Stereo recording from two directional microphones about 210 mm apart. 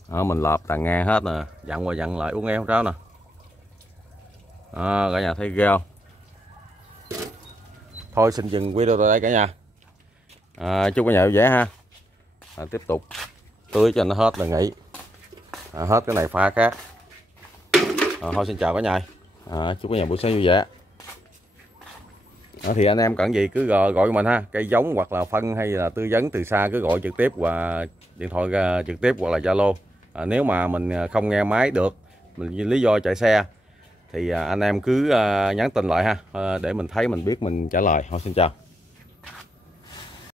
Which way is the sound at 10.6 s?
Centre (ahead or behind).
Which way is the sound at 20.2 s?
25° left (ahead or behind).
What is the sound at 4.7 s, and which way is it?
Speech, 5° right (ahead or behind).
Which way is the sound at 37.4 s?
40° left (ahead or behind).